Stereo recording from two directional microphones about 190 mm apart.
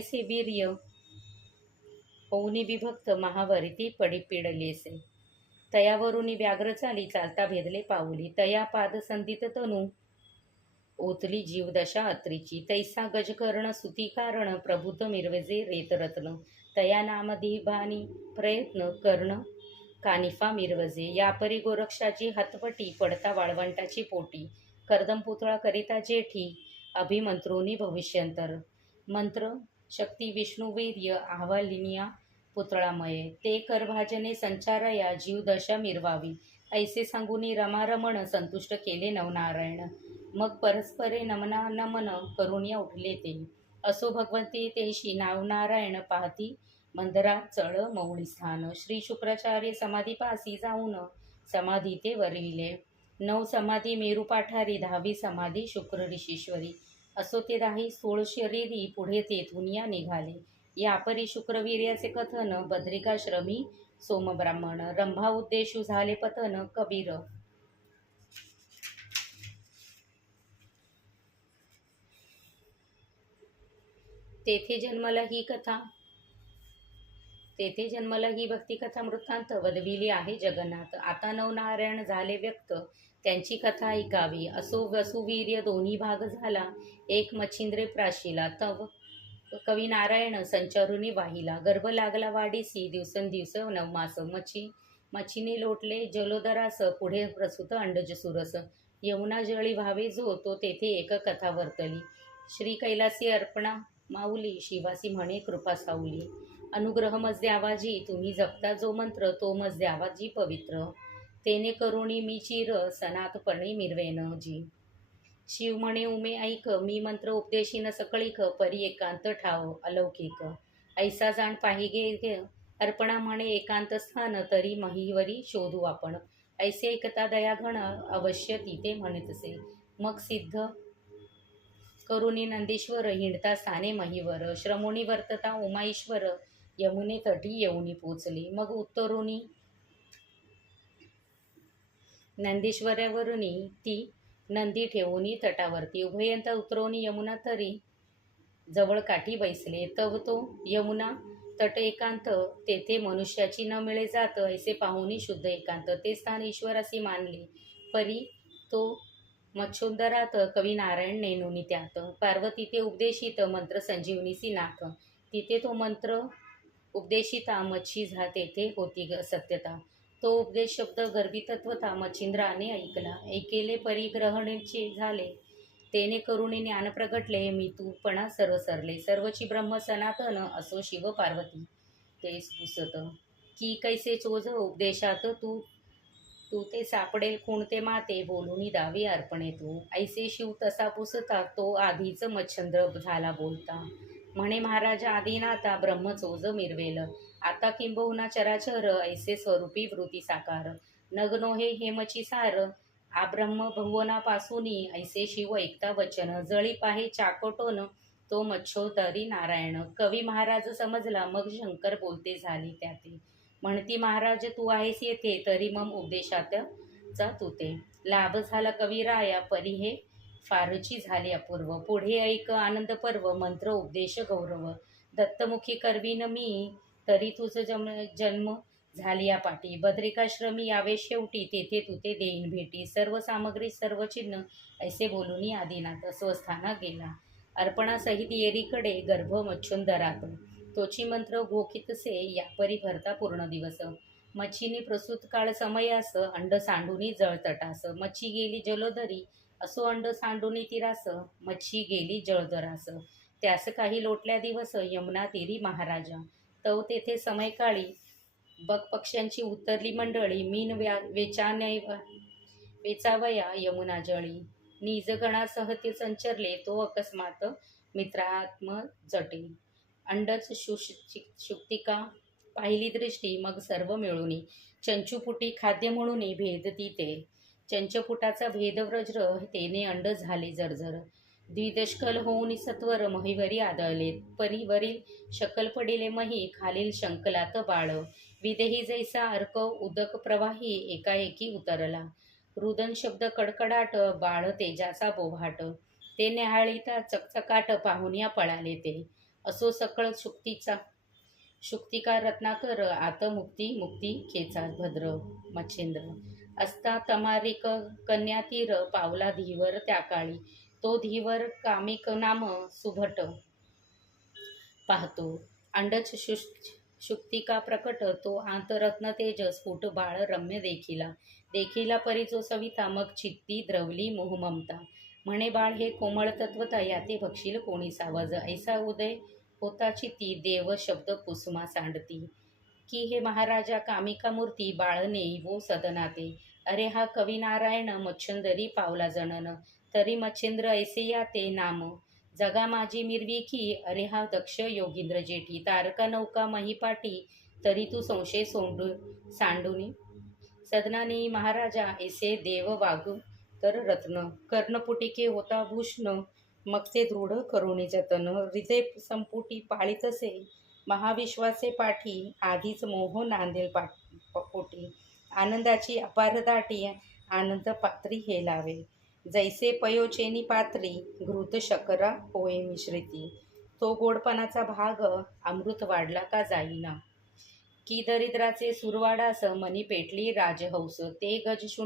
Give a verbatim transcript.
ऐसे वीर्य होऊनी विभक्त महावरिती पडी पिडलेसे। तयावरुनी व्याघ्र चाली चालता भेदले पाऊली। तया पाद संदित तनू ओतली जीवदशा अत्रीची। तैसा गजकर्ण सुती कारण प्रभुत मिरवजे रेतरत्न। तया नामधी भानी प्रयत्न कर्ण कानिफा मिरवजे। यापरी गोरक्षाची हातपटी पडता वाळवंटाची पोटी। कर्दम पुतळा करिता जेठी अभिमंत्रोनी भविष्यंतर। मंत्र शक्ती विष्णू वीर्य आवालिनिया पुतळामये। ते करभाजने संचारया जीवदशा मिरवावी। ऐसे सांगुनी रमारमण संतुष्ट केले नवनारायण। मग परस्परे नमना नमन करुनिया उठले ते। असो भगवंती तेशी नावनारायण पाहती मंदरा चळ मौळी स्थान। श्री शुक्राचार्य समाधीपासी जाऊन समाधी ते वरिले। नऊ समाधी मेरू पाठारी दहावी समाधी शुक्र ऋषीश्वरी। असो ते दाही सोळ शरीरी पुढे तेथून या निघाले। यापरी शुक्रवीर्याचे कथन बद्रिकाश्रमी सोमब्राह्मण। रंभा उद्देशू झाले पतन कबीर। तेथे जन्मला ही कथा तेथे जन्मला ही भक्ती कथा वृत्तांत वदविली आहे जगन्नाथ। आता नवनारायण झाले व्यक्त त्यांची कथा ऐकावी। असो वसुवीर्य दोन्ही भाग झाला एक मच्छिंद्रे प्राशीला। तव कवी नारायण संचारुनी वाहिला। गर्भ लागला वाडीसी दिवसेंदिवस नवमास। मच्छी मच्छीने लोटले जलोदरास पुढे प्रसूत अंडज सुरस। यमुना जळी व्हावे जो तो तेथे एक कथा वर्तली। श्री कैलासी अर्पणा माऊली शिवासी म्हणे कृपा साऊली। अनुग्रह मज द्यावाजी तुम्ही जपता जो मंत्र तो मज द्यावाजी पवित्र। तेने करुणी मी चिर सनातपणे मिरवेन जी। शिव म्हणे उमे ऐक मी मंत्र उपदेशीन सकळीक परी एकांत ठाव अलौकिक। ऐसा जाण पाहिगे अर्पणा म्हणे एकांत स्थान तरी महिवरी शोधू आपण। ऐसे ऐकता दयाघण अवश्य तिथे म्हणतसे। मग सिद्ध करुणी नंदीश्वर हिंडता स्थाने महिवर। श्रमोनी वर्तता उमाईश्वर यमुने तटी येऊनी पोचली। मग उत्तरोनी नंदीश्वरावरुनी ती नंदी ठेवूनी तटावरती। उभयंत उतरवणी यमुना तरी जवळ काठी बैसले। तव तो यमुना तट एकांत तेथे मनुष्याची न मिळे जात। ऐसे पाहुनी शुद्ध एकांत ते स्थान ईश्वरासी मानले। परी तो मच्छोदरात कवी नारायण नेनुनी त्यात। पार्वती ते उपदेशित मंत्र संजीवनीसी नाथ। तिथे तो मंत्र उपदेशिता मच्छी झा तेथे होती सत्यता। तो उपदेश शब्द गर्भितत्वता मच्छिंद्राने ऐकला। ऐकेले परिग्रहणेचे झाले तेने करुणी ज्ञान प्रगटले। मी तूपणा सर्व सरले सर्वची ब्रह्म सनातन असो शिव पार्वती तेच पुसत। की कैसे चोज उपदेशात तू तू ते सापडेल कोणते माते बोलूनी दावी अर्पणे तू। ऐसे शिव तसा पुसता तो आधीच मच्छंद्र झाला बोलता। म्हणे महाराजा आदिनाथा ब्रह्मच ओझ मिरवेल, आता किंबहुना चराचर ऐसे स्वरूपी वृत्ती साकार, नग्नो हे हेमची सार, आ ब्रह्म भुवनापासूनी ऐसे शिव ऐकता वचन, जळी पाहे चाकोटोन तो मच्छोदरी नारायण. कवी महाराज समजला, मग शंकर बोलते झाली त्याते, म्हणती महाराज तू आहेस येथे, तरी मम उपदेशातचा तुते. लाभ झाला कविराया, परी हे फारची झाले अपूर्व, पुढे ऐक आनंद पर्व, मंत्र उपदेश गौरव. दत्तमुखी करवीन मी, तरी तुझ जम जन्म झाली या पाठी, बद्रिकाश्रमी यावे शेवटी, तेथे तुते देईन भेटी. सर्व सामग्री सर्व चिन्ह ऐसे बोलूनी आदिनाथ स्वस्थाना गेला, अर्पणासहित येरीकडे गर्भ मच्छुंदरात, तोची मंत्र घोकितसे या परी भरता पूर्ण दिवस. मच्छीने प्रसूत काळ समयास, अंड सांडूनी जळतटास, मच्छी गेली जलोदरी, असो अंड सांडूनी तिरास, मच्छी गेली जळदरास. त्यास काही लोटल्या दिवस, यमुना तीरी महाराजा, तव तेथे समयकाळी बग पक्ष्यांची उतरली मंडळी, मीन व्या वेचान्य वेचावया यमुना जळी, निजगणासह ते संचरले, तो अकस्मात मित्रात्म जटे. अंडच शुक्तिका पाहिली दृष्टी, मग सर्व मिळूनी, चंचुपुटी खाद्य म्हणून भेदती ते, चंचपुटाचा भेदव्रज्र तेने अंड झाले जर्जर. द्विदशकल होऊन सत्वर महिवरी आदळले, परीवरील शकल पडिले मही, खालील शंकलात बाळ. विदेही जैसा अर्क उदक प्रवाही, एकाएकी उतरला, रुदन शब्द कडकडाट, बाळ तेजाचा बोभाट. ते न्याहाळीता चकचकाट, पाहुण्या पळाले ते, असो सकळ शुक्तीचा शुक्तिका रत्नाकर, आत मुक्ती मुक्ती खेचा भद्र मच्छिंद्र. असता तमारिक कन्यातीर, पावला धीवर त्या काळी, तो धीवर कामिक नाम सुभट पाहतो. अंडच शुक्तिका प्रकट, तो आंतरत्न तेज स्फुट, बाळ रम्य देखिला, देखिला परी जो सविता, मग चित्ती द्रवली मोहममता. म्हणे बाळ हे कोमळ तत्वता, याते भक्षील कोणी सावज, ऐसा उदय होता चित्ती, देव शब्द कुसुमा सांडती. की हे महाराजा कामिका मूर्ती, बाळ नेई वो सदनाते, अरे हा कवी नारायण, मच्छंदरी पावला जनन, तरी मच्छिंद्र ऐसे याते नाम, जगा माझी मिरवी की, अरे हा दक्ष योगींद्र जेठी, तारका नौका महिपाटी, तरी तू संशय सोंडू सांडूनी सदनानी महाराजा, ऐसे देव वागू तर रत्न, कर्णपुटिके होता भूषण, मग ते दृढ करुणी जतन. हृदय संपुटी पाळीतसे महाविश्वाचे पाठी, आधीच मोह नांदेल पाठ पोटी, आनंदाची अपार दाटी, आनंद पात्री हे लावे, जैसे पयोचेनी पात्री, घृत शकरा होय मिश्रिती. तो गोडपणाचा भाग, अमृत वाढला का जाईना, की दरिद्राचे सुरवाडास, मनी पेटली राजहंस. ते गज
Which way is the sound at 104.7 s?
45° right (ahead or behind).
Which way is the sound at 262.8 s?
40° right (ahead or behind).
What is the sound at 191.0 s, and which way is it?
Speech, 40° right (ahead or behind).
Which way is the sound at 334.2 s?
40° right (ahead or behind).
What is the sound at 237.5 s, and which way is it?
A woman's voice, 40° right (ahead or behind).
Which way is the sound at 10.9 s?
40° right (ahead or behind).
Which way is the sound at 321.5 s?
40° right (ahead or behind).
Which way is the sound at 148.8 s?
40° right (ahead or behind).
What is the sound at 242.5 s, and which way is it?
A woman's voice, 40° right (ahead or behind).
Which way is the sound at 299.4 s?
40° right (ahead or behind).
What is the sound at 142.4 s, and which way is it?
A woman's voice, 45° right (ahead or behind).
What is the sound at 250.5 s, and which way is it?
A woman's voice, 40° right (ahead or behind).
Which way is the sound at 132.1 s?
45° right (ahead or behind).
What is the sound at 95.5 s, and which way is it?
A woman's voice, 45° right (ahead or behind).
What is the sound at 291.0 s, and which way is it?
Speech, 40° right (ahead or behind).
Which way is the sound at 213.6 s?
40° right (ahead or behind).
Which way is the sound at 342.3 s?
40° right (ahead or behind).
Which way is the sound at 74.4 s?
45° right (ahead or behind).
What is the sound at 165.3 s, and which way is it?
A woman's voice, 45° right (ahead or behind).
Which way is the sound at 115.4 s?
45° right (ahead or behind).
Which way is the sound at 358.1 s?
30° right (ahead or behind).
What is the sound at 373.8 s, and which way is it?
Speech, 30° right (ahead or behind).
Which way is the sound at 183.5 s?
40° right (ahead or behind).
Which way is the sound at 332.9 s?
40° right (ahead or behind).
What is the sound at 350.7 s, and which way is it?
A woman's voice, 40° right (ahead or behind).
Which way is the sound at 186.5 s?
45° right (ahead or behind).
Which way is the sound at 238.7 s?
40° right (ahead or behind).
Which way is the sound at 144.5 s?
45° right (ahead or behind).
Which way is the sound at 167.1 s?
45° right (ahead or behind).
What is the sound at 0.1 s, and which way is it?
Speech, 35° right (ahead or behind).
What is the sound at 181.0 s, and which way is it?
A woman's voice, 40° right (ahead or behind).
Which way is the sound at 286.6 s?
40° right (ahead or behind).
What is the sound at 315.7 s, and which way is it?
Speech, 40° right (ahead or behind).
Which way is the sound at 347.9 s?
40° right (ahead or behind).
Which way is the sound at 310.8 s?
40° right (ahead or behind).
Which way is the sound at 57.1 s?
35° right (ahead or behind).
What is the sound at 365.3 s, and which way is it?
Speech, 30° right (ahead or behind).